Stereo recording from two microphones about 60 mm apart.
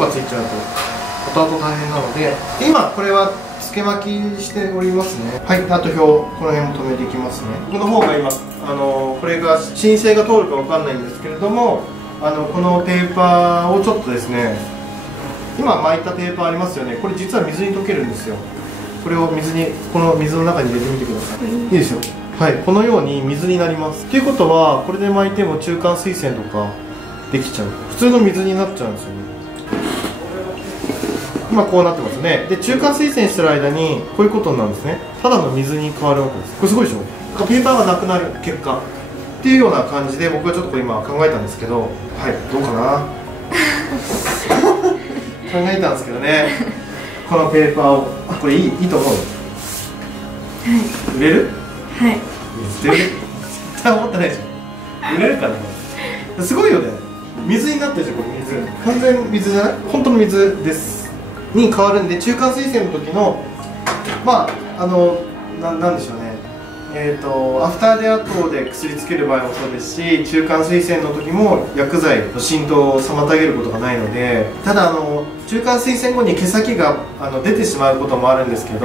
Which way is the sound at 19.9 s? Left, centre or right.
Right.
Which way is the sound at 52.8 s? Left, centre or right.
Centre.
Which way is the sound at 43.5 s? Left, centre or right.
Centre.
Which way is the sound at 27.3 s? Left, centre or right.
Right.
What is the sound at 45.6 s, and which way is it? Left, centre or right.
A man's voice, centre.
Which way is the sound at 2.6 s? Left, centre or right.
Left.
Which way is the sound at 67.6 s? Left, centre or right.
Centre.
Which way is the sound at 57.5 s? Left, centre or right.
Centre.